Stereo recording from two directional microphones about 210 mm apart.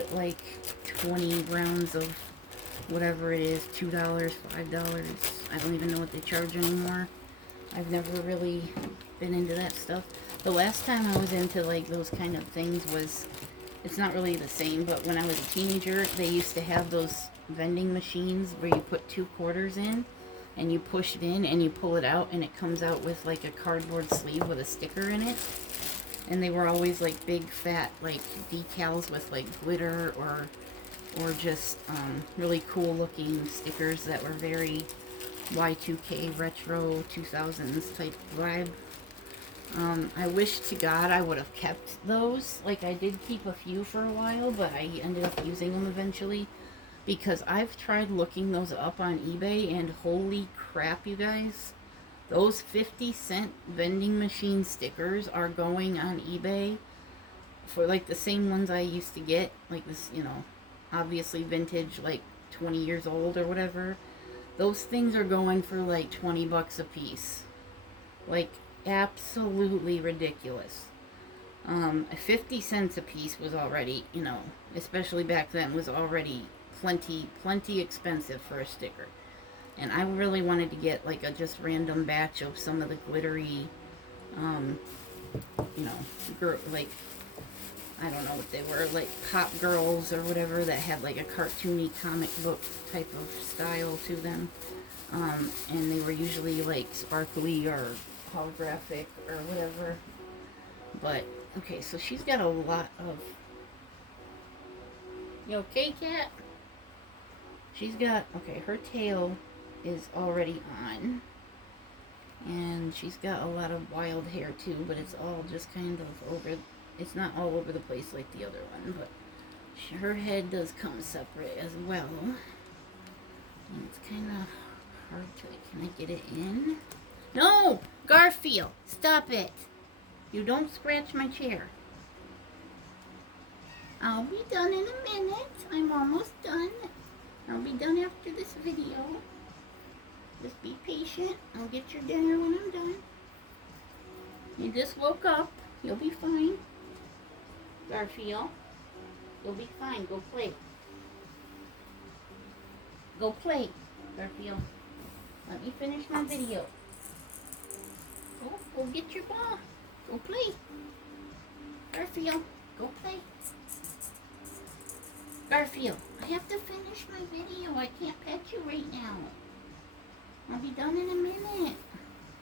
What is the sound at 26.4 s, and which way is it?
Speech, 45° left (ahead or behind).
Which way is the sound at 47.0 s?
40° left (ahead or behind).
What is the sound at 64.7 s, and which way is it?
Speech, 45° left (ahead or behind).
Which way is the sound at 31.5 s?
45° left (ahead or behind).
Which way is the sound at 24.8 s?
40° left (ahead or behind).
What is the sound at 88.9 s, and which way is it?
Speech, 50° left (ahead or behind).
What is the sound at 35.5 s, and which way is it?
Speech, 40° left (ahead or behind).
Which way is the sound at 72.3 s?
45° left (ahead or behind).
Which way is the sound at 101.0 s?
40° left (ahead or behind).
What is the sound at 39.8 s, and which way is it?
Speech, 50° left (ahead or behind).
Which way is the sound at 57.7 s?
45° left (ahead or behind).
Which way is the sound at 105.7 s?
50° left (ahead or behind).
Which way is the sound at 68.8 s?
45° left (ahead or behind).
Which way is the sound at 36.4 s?
50° left (ahead or behind).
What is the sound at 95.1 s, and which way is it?
Speech, 50° left (ahead or behind).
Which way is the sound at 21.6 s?
45° left (ahead or behind).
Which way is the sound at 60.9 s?
45° left (ahead or behind).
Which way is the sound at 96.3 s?
45° left (ahead or behind).